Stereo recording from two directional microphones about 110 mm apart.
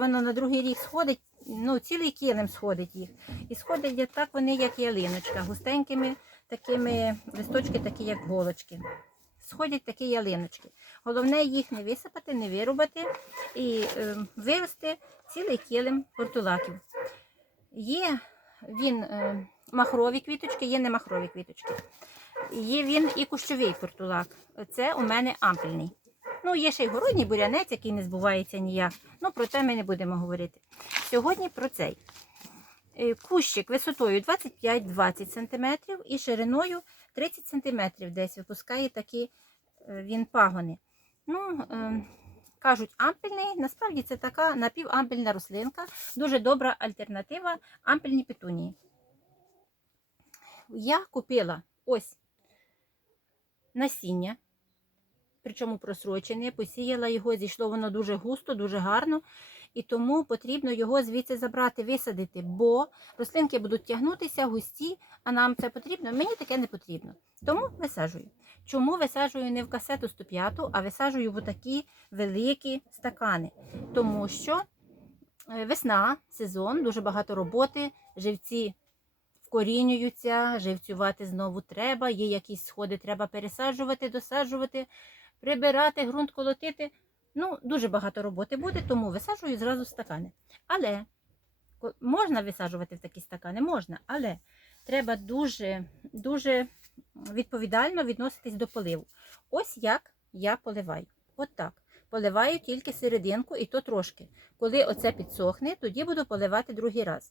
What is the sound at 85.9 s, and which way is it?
A woman's voice, 20° left (ahead or behind).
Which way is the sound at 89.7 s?
15° left (ahead or behind).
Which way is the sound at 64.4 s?
30° left (ahead or behind).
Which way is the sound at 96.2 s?
15° left (ahead or behind).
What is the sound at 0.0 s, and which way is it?
Speech, 30° left (ahead or behind).